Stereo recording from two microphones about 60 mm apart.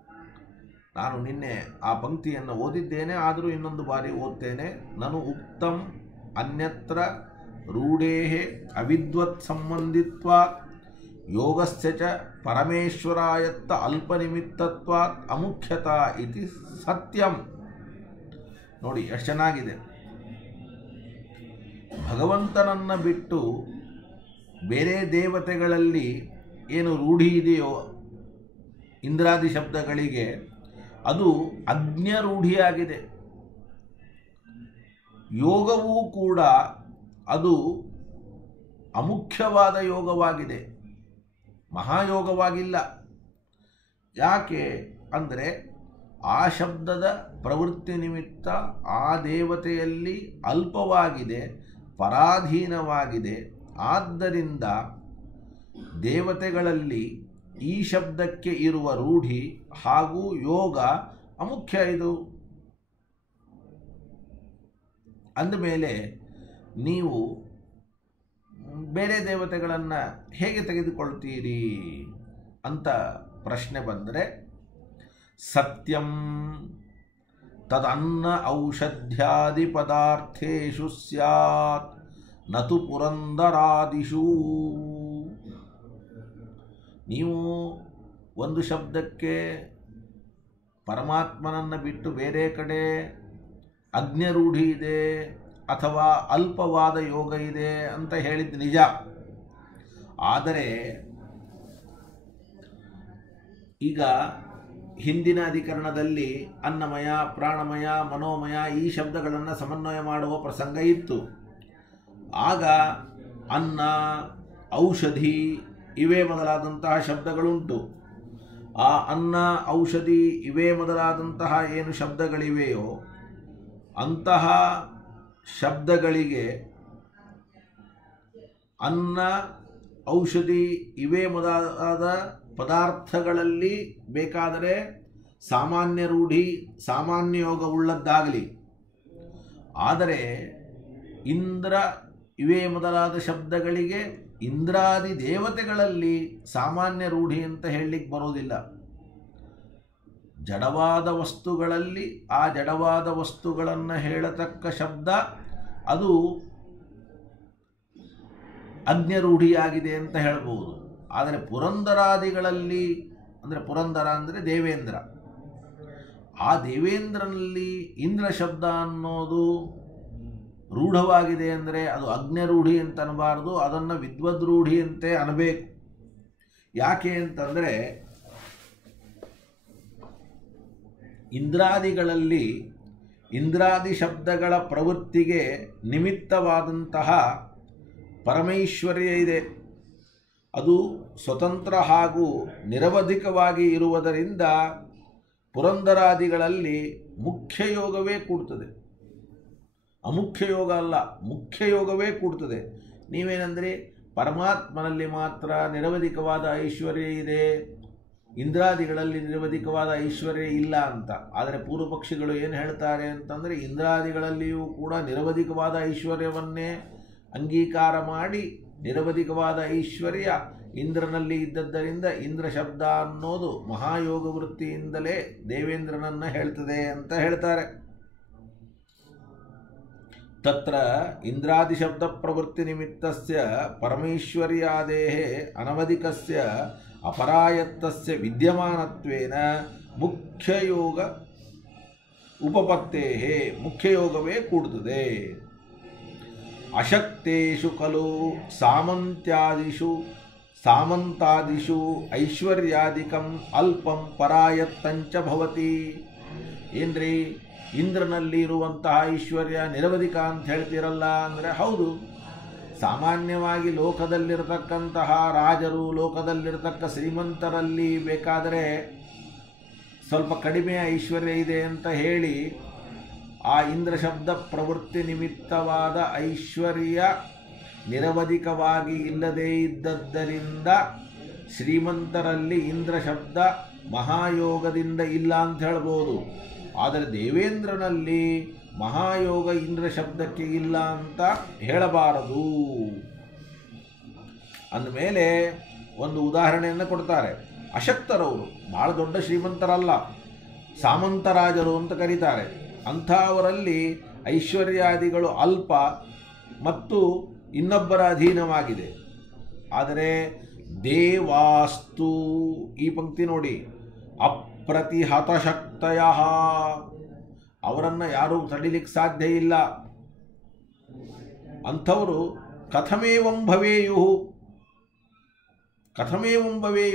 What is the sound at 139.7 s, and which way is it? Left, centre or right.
A man's voice, left.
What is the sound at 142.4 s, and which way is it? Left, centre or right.
Speech, left.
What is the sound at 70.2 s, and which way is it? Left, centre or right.
Mantra, left.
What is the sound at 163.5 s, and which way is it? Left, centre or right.
A man's voice, left.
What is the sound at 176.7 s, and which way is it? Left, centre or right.
A man's voice, left.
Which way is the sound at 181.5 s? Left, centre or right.
Left.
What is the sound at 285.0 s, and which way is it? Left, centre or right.
A man's voice, left.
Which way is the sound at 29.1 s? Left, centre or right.
Left.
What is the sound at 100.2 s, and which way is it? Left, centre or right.
A man's voice, left.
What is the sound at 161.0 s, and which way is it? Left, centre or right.
Speech, left.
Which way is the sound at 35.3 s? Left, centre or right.
Left.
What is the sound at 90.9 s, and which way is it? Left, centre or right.
Mantra, left.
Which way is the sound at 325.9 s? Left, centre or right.
Left.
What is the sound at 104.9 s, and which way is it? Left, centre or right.
A man's voice, left.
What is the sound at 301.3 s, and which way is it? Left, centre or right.
A man's voice, left.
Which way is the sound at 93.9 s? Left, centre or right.
Left.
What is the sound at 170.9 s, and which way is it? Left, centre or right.
A man's voice, left.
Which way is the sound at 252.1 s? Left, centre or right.
Left.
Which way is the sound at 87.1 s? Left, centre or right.
Left.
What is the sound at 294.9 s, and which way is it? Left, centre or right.
A man's voice, left.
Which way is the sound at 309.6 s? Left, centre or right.
Left.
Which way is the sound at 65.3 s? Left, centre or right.
Left.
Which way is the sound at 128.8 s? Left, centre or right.
Left.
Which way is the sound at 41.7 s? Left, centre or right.
Left.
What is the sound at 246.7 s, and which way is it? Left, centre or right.
A man's voice, left.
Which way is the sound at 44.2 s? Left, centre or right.
Left.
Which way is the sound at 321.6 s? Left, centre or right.
Left.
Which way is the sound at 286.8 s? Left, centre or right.
Left.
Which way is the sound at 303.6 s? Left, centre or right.
Left.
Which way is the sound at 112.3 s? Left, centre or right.
Left.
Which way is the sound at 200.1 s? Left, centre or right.
Left.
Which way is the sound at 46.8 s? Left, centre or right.
Left.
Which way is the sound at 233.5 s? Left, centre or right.
Left.